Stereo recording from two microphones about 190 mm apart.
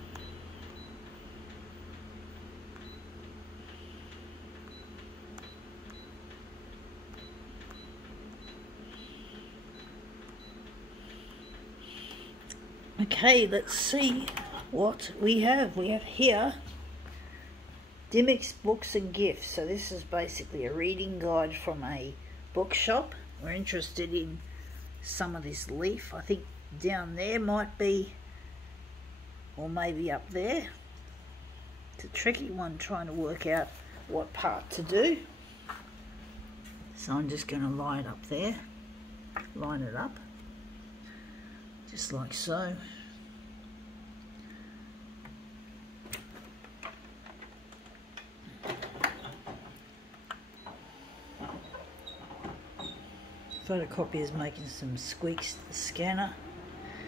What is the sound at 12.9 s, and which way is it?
Speech, 25° right (ahead or behind).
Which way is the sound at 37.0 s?
10° right (ahead or behind).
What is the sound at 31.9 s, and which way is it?
Speech, 15° right (ahead or behind).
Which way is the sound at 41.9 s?
20° right (ahead or behind).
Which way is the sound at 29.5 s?
10° right (ahead or behind).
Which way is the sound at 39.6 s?
10° right (ahead or behind).